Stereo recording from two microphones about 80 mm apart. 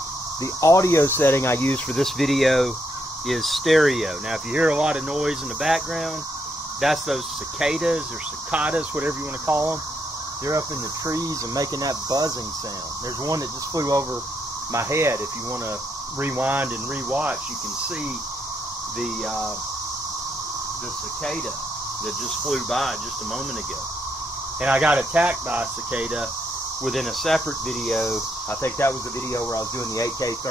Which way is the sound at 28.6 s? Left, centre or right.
Left.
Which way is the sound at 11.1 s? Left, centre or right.
Right.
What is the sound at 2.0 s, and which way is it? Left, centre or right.
Speech, centre.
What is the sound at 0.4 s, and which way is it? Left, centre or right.
Speech, left.